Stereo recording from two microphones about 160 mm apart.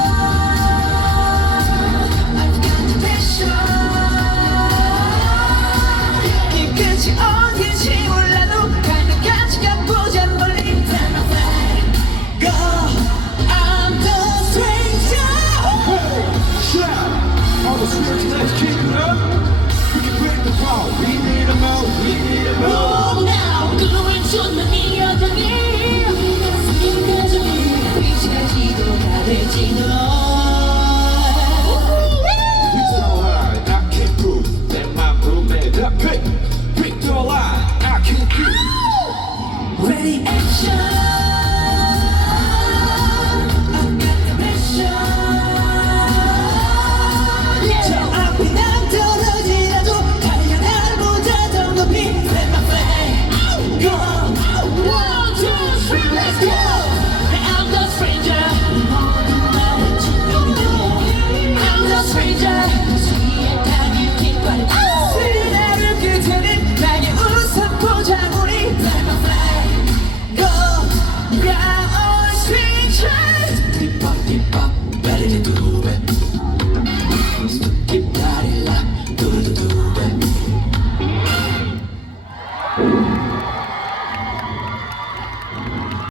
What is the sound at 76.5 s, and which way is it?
Music, 35° right (ahead or behind).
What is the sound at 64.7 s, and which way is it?
Music, 35° right (ahead or behind).